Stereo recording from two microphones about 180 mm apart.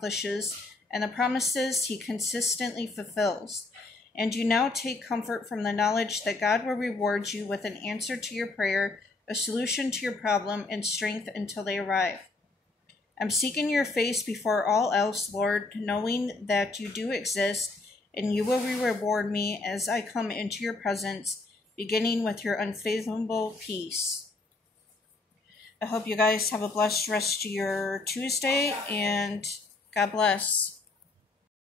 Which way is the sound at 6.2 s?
Centre (ahead or behind).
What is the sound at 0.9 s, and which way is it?
Speech, centre (ahead or behind).